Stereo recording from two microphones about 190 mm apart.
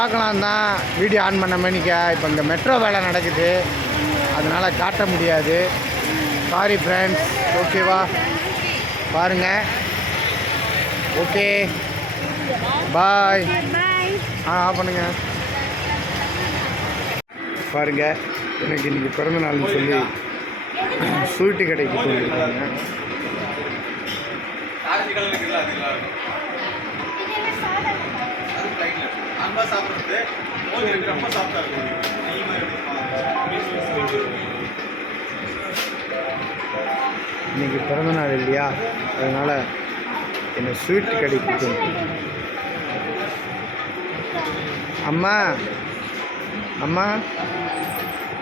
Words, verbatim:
பார்க்கலாம் தான் video on பண்ண மணிக்கா. இப்போ இங்கே மெட்ரோ வேலை நடக்குது, அதனால் காட்ட முடியாது. சாரி ஃப்ரெண்ட்ஸ், ஓகேவா? பாருங்கள். Okay, bye. ஆ ஆஃப் பண்ணுங்க. பாருங்கள், எனக்கு இன்றைக்கி பிறந்த நாள்னு சொல்லி ஸ்வீட்டு கடைக்கு போயிருக்காங்க. இன்னைக்கு பிறந்த நாள் இல்லையா, அதனால் என்னை ஸ்வீட் கடைக்கு. அம்மா அம்மா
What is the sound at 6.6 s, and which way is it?
Speech, 5° left (ahead or behind).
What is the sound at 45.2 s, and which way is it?
Speech, 10° left (ahead or behind).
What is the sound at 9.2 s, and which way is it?
Speech, centre (ahead or behind).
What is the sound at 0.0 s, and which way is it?
Speech, 5° left (ahead or behind).